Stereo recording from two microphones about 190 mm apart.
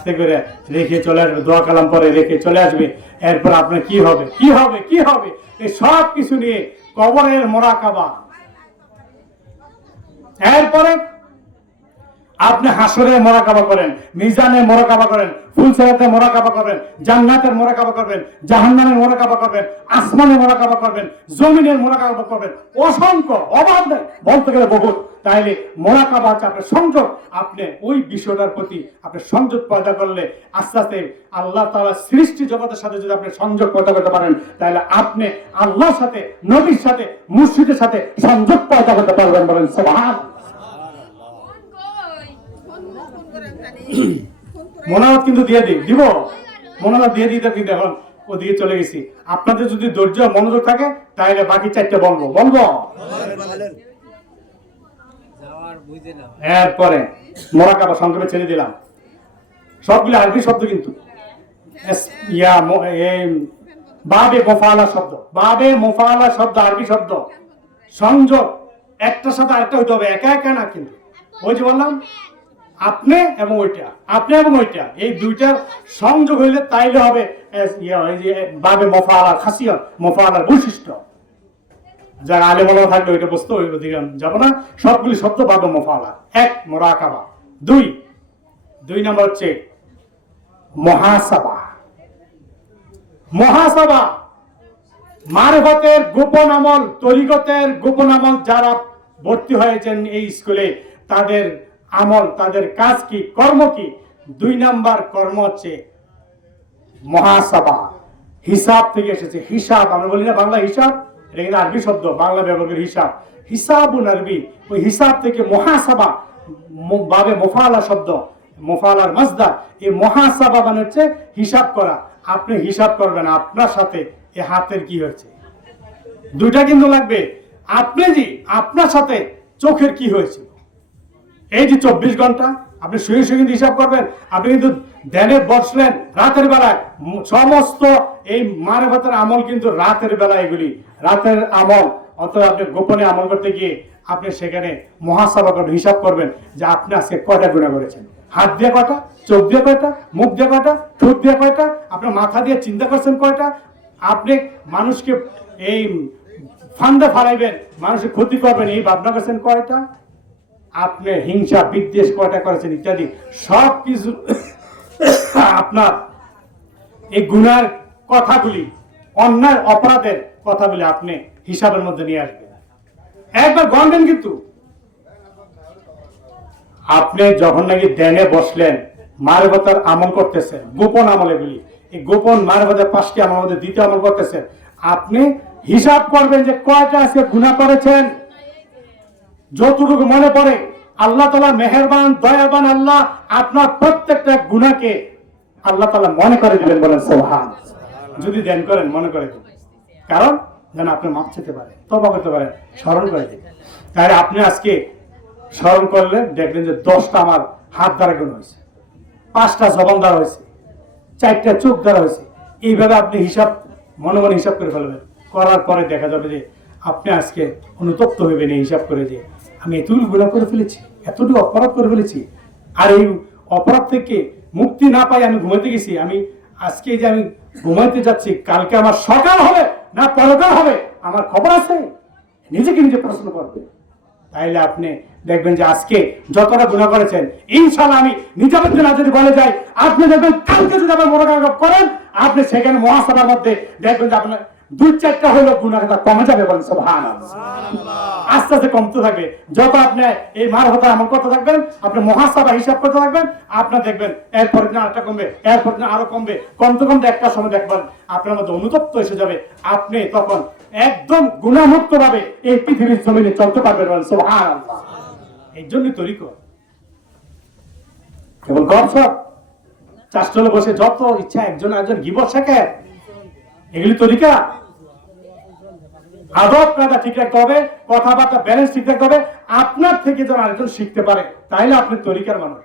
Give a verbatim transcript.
করে রেখে চলে আসবে, দোয়া কালাম পরে রেখে চলে আসবে। এরপর আপনার কি হবে কি হবে কি হবে এই সব কিছু নিয়ে কবরের মোরাকাবা। এরপরে আপনি হাসরের মোরাকাবা করেন, মিজানের মোরাকাবা করেন, ফুলসিরাতের মোরাকাবা করবেন, জান্নাতের মোরাকাবা করবেন, জাহান্নামের মোরাকাবা করবেন, আসমানের মোরাকাবা করবেন, জমিনের মোরাকাবা করবেন। অসংখ্য, অভাব নেই, বলতে গেলে বহুত। তাইলে মোরাকাবা আছে আপনার সংযোগ। আপনি ওই বিষয়টার প্রতি আপনি সংযোগ পয়দা করলে আস্তে আস্তে আল্লাহ তাআলা সৃষ্টি জগতের সাথে যদি আপনি সংযোগ পয়দা করতে পারেন, তাহলে আপনি আল্লাহর সাথে, নবীর সাথে, মুর্শিদের সাথে সংযোগ পয়দা করতে পারবেন। বলেন সুবহানাল্লাহ। মোনাজাত কিন্তু দিয়ে দিই দিব মোনাজাত দিয়ে দিতে কিন্তু এখন ওদিকে চলে গেছি। আপনাদের যদি ধৈর্য মনোযোগ থাকে তাহলে বাকি চারটে বলবো বলবো এরপরে মোরাকাবা সংক্ষেপে ছেড়ে দিলাম। সবগুলো আরবি শব্দ কিন্তু বাবে মুফাআলা শব্দ, বাবে মুফাআলা শব্দ আরবি শব্দ। সংযোগ একটার সাথে আরেকটা হইতে হবে, একা একা না। কিন্তু ওই যে বললাম আপনি এবং ওইটা, আপনি এবং ওইটা, এই দুইটার সংযোগ হইলে তাইলে হবে বাবে মুফাআলা খাসিয়ত, মুফাআলার বৈশিষ্ট্য। যারা আলেম ওলামা থাকলে ওইটা বুঝতে ওই দিকে যাবো না। সবগুলি শব্দ বাবে মুফাআলা। এক মুরাকাবা, দুই দুই নম্বর হচ্ছে মুহাসাবা। মুহাসাবা মারফতের গোপন আমল, তরিকতের গোপন আমল। যারা ভর্তি হয়েছেন এই স্কুলে তাদের আমল, তাদের কাজ কি, কর্ম কি? দুই নাম্বার কর্ম হচ্ছে মুহাসাবা। হিসাব থেকে এসেছে, হিসাব। আমরা বলি না বাংলা হিসাব, এটা কিন্তু আরবি শব্দ, বাংলা ব্যবহার হিসাব। হিসাবুন আরবি, ওই হিসাব থেকে মুহাসাবা বাবে মুফাআলা শব্দ, মুফাআলার মাসদার। এই মুহাসাবা মানে হচ্ছে হিসাব করা। আপনি হিসাব করবেন আপনার সাথে এই হাতের কি হয়েছে, দুইটা কিন্তু লাগবে। আপনি যে আপনার সাথে চোখের কি হয়েছে, এই যে চব্বিশ ঘন্টা আপনি শুয়ে শুয়ে কিন্তু হিসাব করবেন। আপনি কিন্তু ধ্যানে বসলেন রাতের বেলায়, সমস্ত এই মারফতের আমল কিন্তু রাতের বেলা, এগুলি রাতের আমল। অথবা আপনি গোপনে আমল করতে গিয়ে আপনি সেখানে মুহাসাবা করবেন, হিসাব করবেন যে আপনি আজকে কয়টা গুনাহ করেছেন। হাত দিয়ে কয়টা, চোখ দিয়ে কয়টা, মুখ দিয়ে কয়টা, ঠোঁট দিয়ে কয়টা, আপনার মাথা দিয়ে চিন্তা করছেন কয়টা। আপনি মানুষকে এই ফান্দে ফালাইবেন, মানুষের ক্ষতি করবেন, এই ভাবনা করছেন কয়টা। আপনি হিংসা বিদ্বেষ কয়টা করেছেন ইত্যাদি সব কিছু আপনার এই গুনার কথাগুলি, অন্যায় অপরাধের কথাগুলি আপনি হিসাবের মধ্যে নিয়ে আসবেন। একবার গণবেন। কিন্তু আপনি যখন নাকি ধ্যানে বসলেন, মারফতের আমল করতেছেন, গোপন আমল, এগুলি এই গোপন মারফতের পাঁচটি আমল মধ্যে দ্বিতীয় আমল করতেছেন, আপনি হিসাব করবেন যে কয়টা আজকে গুনাহ করেছেন। যতটুকু মনে পড়ে আল্লাহ তাআলা মেহেরবান, দয়াবান আল্লাহ আপনার প্রত্যেকটা গুনাহকে আল্লাহ তাআলা মনে করে দিবেন। বলেন সুবহানাল্লাহ। যদি ধ্যান করেন মনে করে দিবেন, কারণ যেন আপনি মাপ চাইতে পারেন, তওবা করতে পারেন, স্মরণ করে দিবেন। তাহলে আপনি আজকে স্মরণ করলেন, দেখলেন যে দশটা আমার হাত দ্বারা গুনাহ হয়েছে, পাঁচটা জবান দ্বারা হয়েছে, চারটা চোখ দ্বারা হয়েছে। এইভাবে আপনি হিসাব মনে মনে হিসাব করে ফেলবেন। করার পরে দেখা যাবে যে আপনি আজকে অনুতপ্ত হইবেন এই হিসাব করে যে আমি এতটুকু গুনাহ করে ফেলেছি, এতটুকু অপরাধ করে ফেলেছি, আর এই অপরাধ থেকে মুক্তি না পাই আমি ঘুমাইতে গেছি। আমি আজকে যে আমি ঘুমাইতে যাচ্ছি, কালকে আমার সকাল হবে না পরকাল হবে আমার খবর আছে? নিজেকে নিজে প্রশ্ন করবে। তাইলে আপনি দেখবেন যে আজকে যতটা গুনাহ করেছেন, ইনশাআল্লাহ আমি নিজামত না যদি বলে যাই, আপনি দেখবেন কালকে যদি আবার মোরাকাবা করেন, আপনি সেখানে মুহাসাবার মধ্যে দেখবেন যে আপনার দুই চারটা হলো গুনাহটা কমে যাবে। বলেন সুবহানাল্লাহ। আস্তে আস্তে কমতে থাকবে। যত আপনি এই মারফতে আমল করতে থাকবেন, আপনি মুহাসাবা হিসাব করতে থাকবেন, আপনার দেখবেন এরপর দিন আরেকটা কমবে, এরপর দিন আরো কমবে, কমতে কমতে একটা সময় দেখবেন আপনার মধ্যে অনুতপ্ত এসে যাবে। আপনি তখন একদম গুনাহমুক্ত ভাবে এই পৃথিবীর জমিনে চলতে পারবেন। বলেন সুবহানাল্লাহ। এই জন্যই তরিকত কেবল গপসপ, চাষতলে বসে যত ইচ্ছা একজন একজন গিবত শেখে, এগুলি তরিকা? আদব কায়দা ঠিক রাখতে হবে, কথাবার্তা ব্যালেন্স ঠিক রাখতে হবে, আপনার থেকে যেন আরেকজন শিখতে পারে, তাইলে আপনি তরিকার মানুষ।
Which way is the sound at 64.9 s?
10° right (ahead or behind).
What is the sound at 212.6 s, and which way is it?
Speech, 5° right (ahead or behind).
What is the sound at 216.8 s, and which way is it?
Speech, 5° right (ahead or behind).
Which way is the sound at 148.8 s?
10° right (ahead or behind).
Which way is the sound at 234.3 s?
5° right (ahead or behind).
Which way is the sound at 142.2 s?
5° right (ahead or behind).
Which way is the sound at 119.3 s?
5° right (ahead or behind).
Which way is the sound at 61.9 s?
5° right (ahead or behind).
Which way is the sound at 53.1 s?
50° left (ahead or behind).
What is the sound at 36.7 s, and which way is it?
A man's voice, 10° right (ahead or behind).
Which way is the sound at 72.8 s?
5° right (ahead or behind).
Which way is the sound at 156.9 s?
5° right (ahead or behind).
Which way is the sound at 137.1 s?
5° right (ahead or behind).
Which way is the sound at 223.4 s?
5° right (ahead or behind).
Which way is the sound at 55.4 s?
40° right (ahead or behind).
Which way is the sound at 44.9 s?
10° right (ahead or behind).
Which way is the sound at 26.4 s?
10° right (ahead or behind).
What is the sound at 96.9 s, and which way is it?
A man's voice, 5° right (ahead or behind).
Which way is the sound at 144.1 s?
5° right (ahead or behind).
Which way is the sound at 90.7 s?
10° right (ahead or behind).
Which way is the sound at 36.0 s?
50° left (ahead or behind).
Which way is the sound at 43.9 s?
25° right (ahead or behind).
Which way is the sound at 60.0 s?
5° right (ahead or behind).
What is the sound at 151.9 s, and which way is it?
A man's voice, 5° right (ahead or behind).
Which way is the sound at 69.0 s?
5° right (ahead or behind).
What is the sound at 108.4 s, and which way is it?
A man's voice, 5° right (ahead or behind).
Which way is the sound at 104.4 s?
5° right (ahead or behind).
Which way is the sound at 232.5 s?
10° right (ahead or behind).